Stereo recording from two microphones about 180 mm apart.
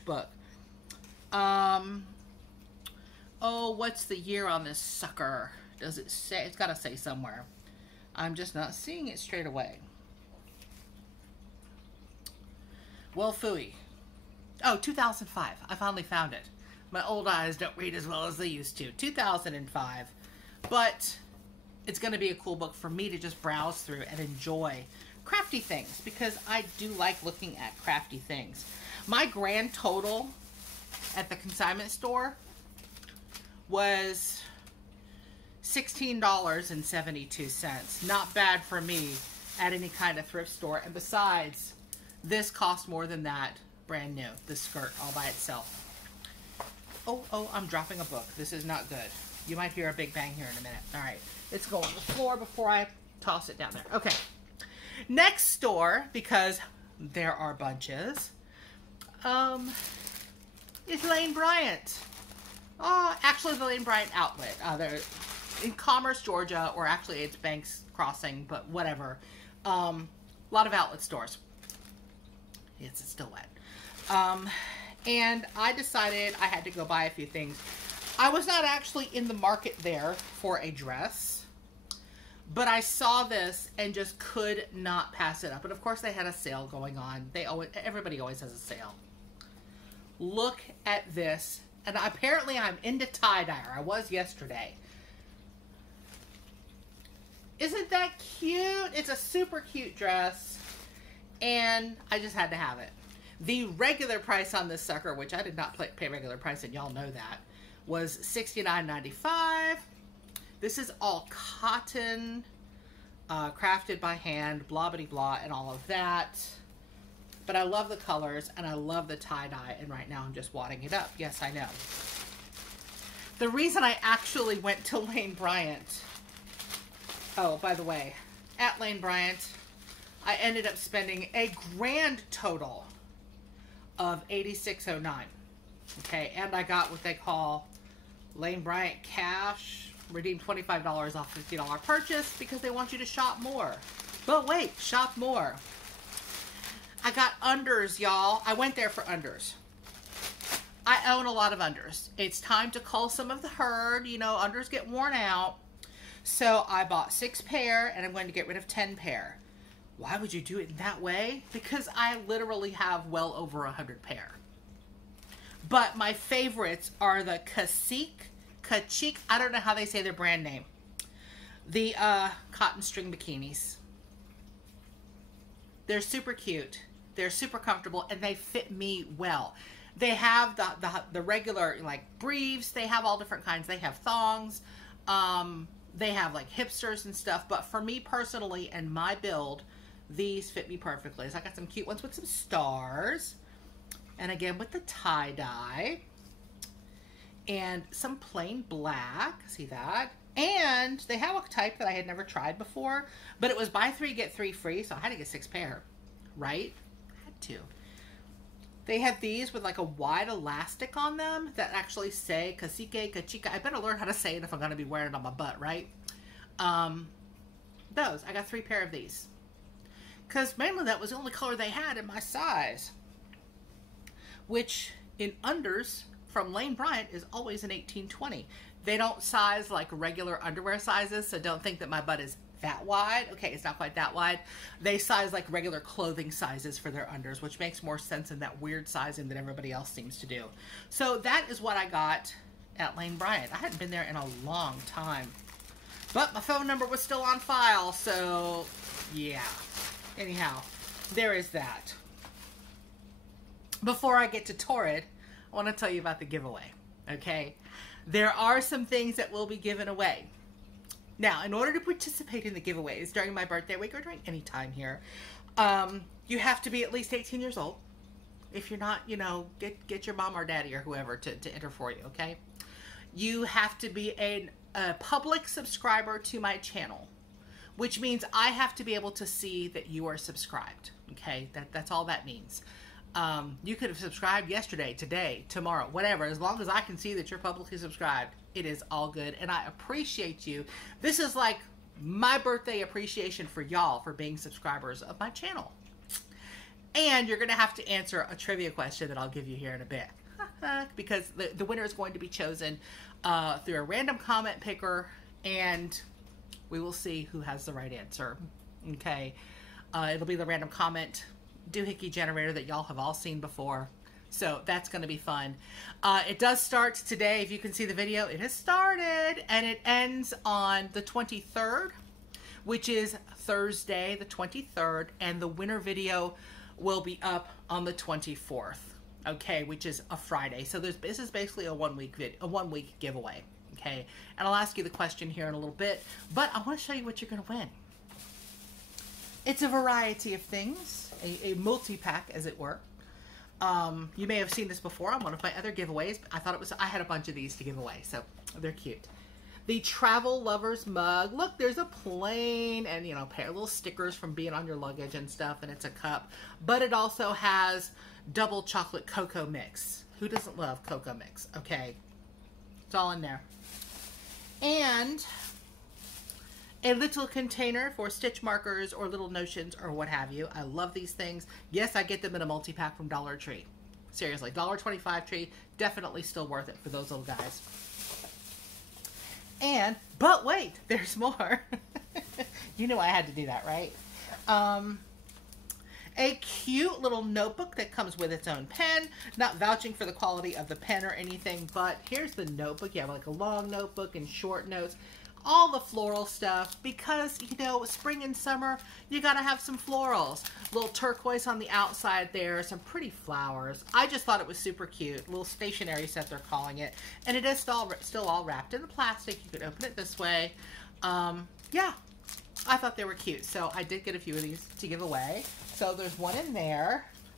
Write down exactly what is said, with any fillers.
book. Um, oh, what's the year on this sucker? Does it say? It's got to say somewhere. I'm just not seeing it straight away. Well, phooey. Oh, two thousand five. I finally found it. My old eyes don't read as well as they used to. two thousand five. But it's going to be a cool book for me to just browse through and enjoy crafty things, because I do like looking at crafty things. My grand total at the consignment store was sixteen dollars and seventy-two cents. Not bad for me at any kind of thrift store. And besides, this cost more than that brand new, the skirt all by itself. Oh, oh, I'm dropping a book. This is not good. You might hear a big bang here in a minute. All right, it's going on the floor before I toss it down there. Okay, next store, because there are bunches, um, is Lane Bryant. Oh, actually the Lane Bryant outlet. Uh, they're in Commerce, Georgia, or actually it's Banks Crossing, but whatever. Um, a lot of outlet stores. Yes, it's still wet. Um, and I decided I had to go buy a few things. I was not actually in the market there for a dress, but I saw this and just could not pass it up. And of course they had a sale going on. They always, everybody always has a sale. Look at this. And apparently I'm into tie-dye, or I was yesterday. Isn't that cute? It's a super cute dress. And I just had to have it. The regular price on this sucker, which I did not pay regular price, and y'all know that, was sixty-nine ninety-five. This is all cotton, uh, crafted by hand, blah, blah, blah, and all of that. But I love the colors, and I love the tie-dye, and right now I'm just wadding it up. Yes, I know. The reason I actually went to Lane Bryant, oh, by the way, at Lane Bryant, I ended up spending a grand total of eighty-six oh nine. Okay, and I got what they call Lane Bryant cash, redeemed twenty-five dollars off fifty dollar purchase, because they want you to shop more. But wait, shop more. I got unders, y'all. I went there for unders. I own a lot of unders. It's time to cull some of the herd. You know, unders get worn out. So I bought six pair, and I'm going to get rid of ten pair. Why would you do it in that way? Because I literally have well over a hundred pair. But my favorites are the Cacique, Cacique, I don't know how they say their brand name. The uh, cotton string bikinis. They're super cute. They're super comfortable, and they fit me well. They have the, the, the regular, like, briefs. They have all different kinds. They have thongs. Um, they have, like, hipsters and stuff. But for me personally and my build, these fit me perfectly. So I got some cute ones with some stars. And again, with the tie-dye. And some plain black. See that? And they have a type that I had never tried before. But it was buy three, get three free. So I had to get six pair. Right? I had to. They have these with like a wide elastic on them that actually say Cacique, Cachica. I better learn how to say it if I'm going to be wearing it on my butt, right? Um, those. I got three pair of these. Because mainly that was the only color they had in my size. which in unders from Lane Bryant is always an eighteen twenty. They don't size like regular underwear sizes, so don't think that my butt is that wide. Okay, it's not quite that wide. They size like regular clothing sizes for their unders, which makes more sense than that weird sizing that everybody else seems to do. So that is what I got at Lane Bryant. I hadn't been there in a long time, but my phone number was still on file, so yeah. Anyhow, there is that. Before I get to Torrid, I want to tell you about the giveaway, okay? There are some things that will be given away. Now, in order to participate in the giveaways during my birthday week or during any time here, um, you have to be at least eighteen years old. If you're not, you know, get, get your mom or daddy or whoever to, to enter for you, okay? You have to be a, a public subscriber to my channel, which means I have to be able to see that you are subscribed, okay? That, that's all that means. Um, you could have subscribed yesterday, today, tomorrow, whatever. As long as I can see that you're publicly subscribed, it is all good. And I appreciate you. This is like my birthday appreciation for y'all for being subscribers of my channel. And you're going to have to answer a trivia question that I'll give you here in a bit. Because the, the winner is going to be chosen uh, through a random comment picker. And we will see who has the right answer. Okay. Uh, it'll be the random comment doohickey generator that y'all have all seen before. So that's going to be fun. Uh, it does start today. If you can see the video, it has started, and it ends on the twenty-third, which is Thursday the twenty-third, and the winner video will be up on the twenty-fourth, okay, which is a Friday. So there's, this is basically a one week vid, a one week giveaway, okay? And I'll ask you the question here in a little bit, but I want to show you what you're going to win. It's a variety of things, a, a multi-pack, as it were. Um, you may have seen this before on one of my other giveaways, but I thought it was, I had a bunch of these to give away, so they're cute. The Travel Lovers mug. Look, there's a plane and, you know, pair of little stickers from being on your luggage and stuff, and it's a cup. But it also has double chocolate cocoa mix. Who doesn't love cocoa mix? Okay. It's all in there. And a little container for stitch markers or little notions or what have you. I love these things. Yes, I get them in a multi-pack from Dollar Tree. Seriously, one twenty-five Tree, definitely still worth it for those little guys. And, but wait, there's more. You knew I had to do that, right? Um, a cute little notebook that comes with its own pen. Not vouching for the quality of the pen or anything, but here's the notebook. You have like a long notebook and short notes. All the floral stuff, because, you know, spring and summer, you gotta have some florals. Little turquoise on the outside there, some pretty flowers. I just thought it was super cute. Little stationery set, they're calling it. And it is still, still all wrapped in the plastic. You could open it this way. Um, yeah, I thought they were cute. So I did get a few of these to give away. So there's one in there.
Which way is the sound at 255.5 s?
5° left (ahead or behind).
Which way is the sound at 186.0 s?
Centre (ahead or behind).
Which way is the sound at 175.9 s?
Centre (ahead or behind).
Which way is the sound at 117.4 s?
Centre (ahead or behind).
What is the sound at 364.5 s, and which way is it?
Speech, 25° left (ahead or behind).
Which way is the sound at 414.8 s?
15° left (ahead or behind).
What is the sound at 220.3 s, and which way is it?
Speech, centre (ahead or behind).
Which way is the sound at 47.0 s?
Centre (ahead or behind).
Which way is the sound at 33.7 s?
Centre (ahead or behind).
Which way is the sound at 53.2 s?
10° right (ahead or behind).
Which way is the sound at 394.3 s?
10° right (ahead or behind).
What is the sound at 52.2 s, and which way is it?
Speech, 25° right (ahead or behind).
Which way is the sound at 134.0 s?
5° left (ahead or behind).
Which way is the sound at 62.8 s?
Centre (ahead or behind).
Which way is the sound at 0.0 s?
Centre (ahead or behind).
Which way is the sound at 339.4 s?
20° left (ahead or behind).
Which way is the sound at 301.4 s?
Centre (ahead or behind).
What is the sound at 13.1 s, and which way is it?
Speech, centre (ahead or behind).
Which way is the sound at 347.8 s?
Centre (ahead or behind).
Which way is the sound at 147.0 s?
Centre (ahead or behind).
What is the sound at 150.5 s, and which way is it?
Speech, 5° left (ahead or behind).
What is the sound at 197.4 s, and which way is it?
Speech, centre (ahead or behind).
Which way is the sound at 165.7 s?
5° left (ahead or behind).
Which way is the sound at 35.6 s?
Centre (ahead or behind).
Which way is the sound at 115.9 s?
5° left (ahead or behind).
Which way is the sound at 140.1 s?
5° left (ahead or behind).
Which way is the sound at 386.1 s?
5° left (ahead or behind).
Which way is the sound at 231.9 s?
Centre (ahead or behind).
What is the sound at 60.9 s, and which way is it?
Speech, centre (ahead or behind).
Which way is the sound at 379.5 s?
15° left (ahead or behind).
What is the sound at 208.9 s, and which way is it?
Speech, centre (ahead or behind).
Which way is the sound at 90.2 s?
5° left (ahead or behind).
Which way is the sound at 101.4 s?
5° left (ahead or behind).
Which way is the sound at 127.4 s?
5° left (ahead or behind).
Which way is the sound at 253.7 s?
Centre (ahead or behind).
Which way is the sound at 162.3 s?
Centre (ahead or behind).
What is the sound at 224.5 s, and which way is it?
Speech, centre (ahead or behind).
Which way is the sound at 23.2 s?
Centre (ahead or behind).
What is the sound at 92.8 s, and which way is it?
A woman's voice, centre (ahead or behind).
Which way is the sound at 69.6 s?
Centre (ahead or behind).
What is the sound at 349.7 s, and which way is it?
Speech, 10° right (ahead or behind).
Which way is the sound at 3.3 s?
5° left (ahead or behind).